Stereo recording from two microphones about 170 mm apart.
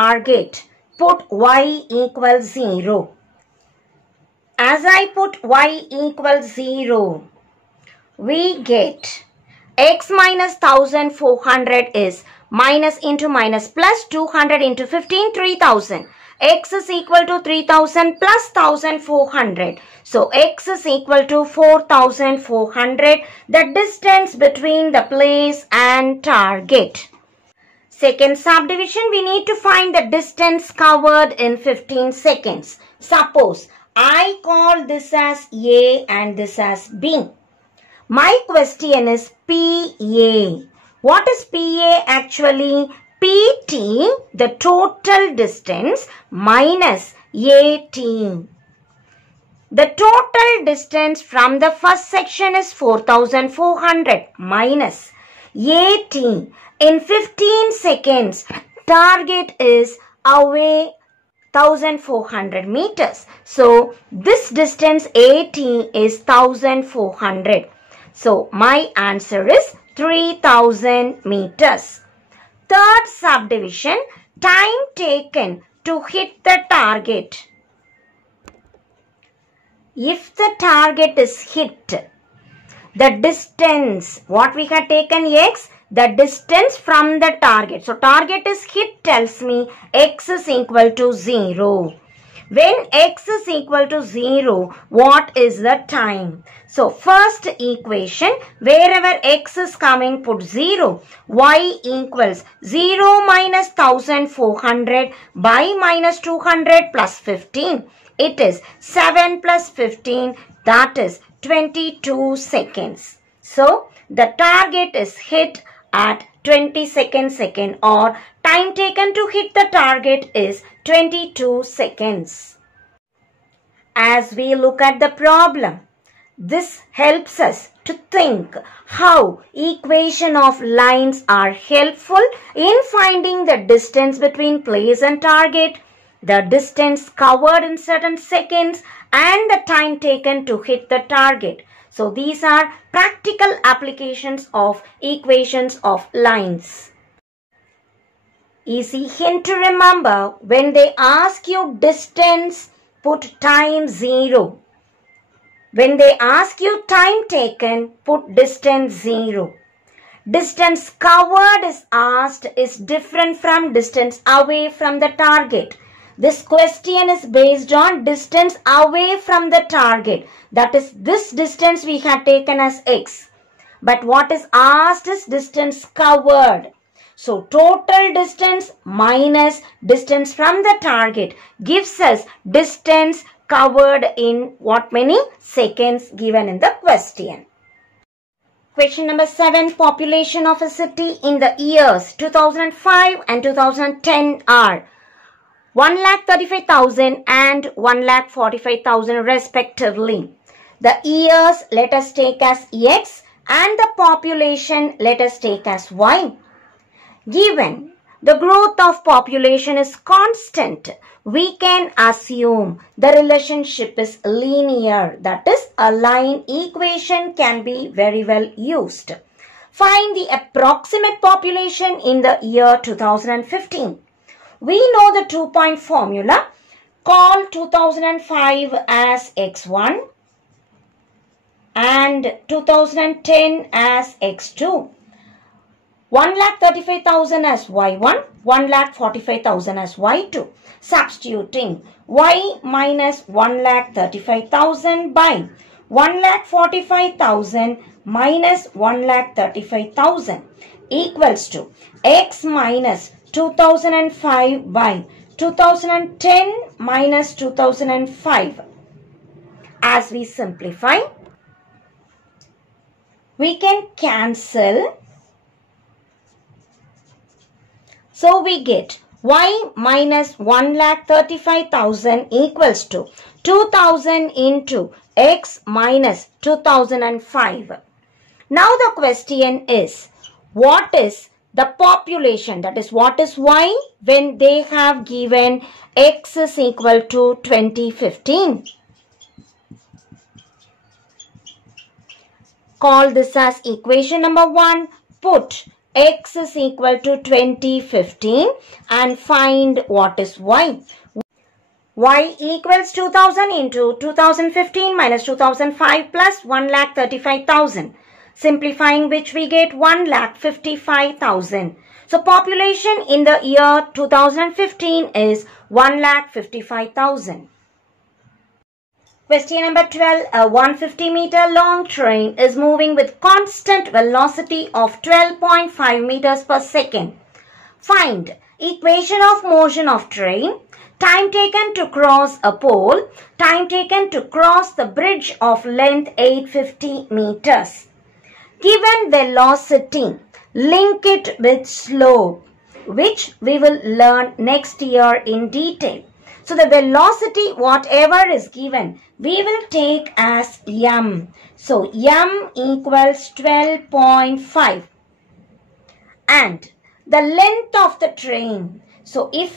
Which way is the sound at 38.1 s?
15° left (ahead or behind).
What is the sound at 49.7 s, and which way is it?
Speech, 10° left (ahead or behind).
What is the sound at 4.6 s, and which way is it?
A woman's voice, 5° left (ahead or behind).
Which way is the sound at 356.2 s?
15° left (ahead or behind).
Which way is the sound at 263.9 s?
25° left (ahead or behind).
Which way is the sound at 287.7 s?
30° left (ahead or behind).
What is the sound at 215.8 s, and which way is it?
A child's voice, 20° left (ahead or behind).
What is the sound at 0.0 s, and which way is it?
Speech, 10° left (ahead or behind).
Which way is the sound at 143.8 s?
10° left (ahead or behind).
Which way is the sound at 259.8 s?
10° left (ahead or behind).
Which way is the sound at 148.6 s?
10° left (ahead or behind).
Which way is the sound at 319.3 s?
15° left (ahead or behind).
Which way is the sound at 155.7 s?
15° left (ahead or behind).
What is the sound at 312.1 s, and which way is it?
A woman's voice, 10° left (ahead or behind).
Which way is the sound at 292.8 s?
25° left (ahead or behind).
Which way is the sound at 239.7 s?
30° left (ahead or behind).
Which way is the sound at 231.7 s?
35° left (ahead or behind).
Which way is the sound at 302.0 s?
15° left (ahead or behind).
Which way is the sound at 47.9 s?
Centre (ahead or behind).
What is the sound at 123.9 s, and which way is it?
A woman's voice, 10° left (ahead or behind).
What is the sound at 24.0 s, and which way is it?
Speech, 10° left (ahead or behind).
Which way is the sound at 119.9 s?
10° left (ahead or behind).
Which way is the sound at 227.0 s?
35° left (ahead or behind).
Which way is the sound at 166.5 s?
25° left (ahead or behind).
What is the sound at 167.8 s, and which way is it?
A woman's voice, 25° left (ahead or behind).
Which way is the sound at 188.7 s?
20° left (ahead or behind).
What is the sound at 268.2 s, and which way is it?
A woman's voice, 30° left (ahead or behind).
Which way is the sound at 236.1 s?
30° left (ahead or behind).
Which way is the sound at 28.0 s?
5° left (ahead or behind).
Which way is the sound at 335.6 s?
10° left (ahead or behind).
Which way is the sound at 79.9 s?
15° left (ahead or behind).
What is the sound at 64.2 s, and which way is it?
Speech, 5° left (ahead or behind).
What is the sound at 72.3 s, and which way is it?
A woman's voice, 15° left (ahead or behind).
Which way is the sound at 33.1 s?
40° left (ahead or behind).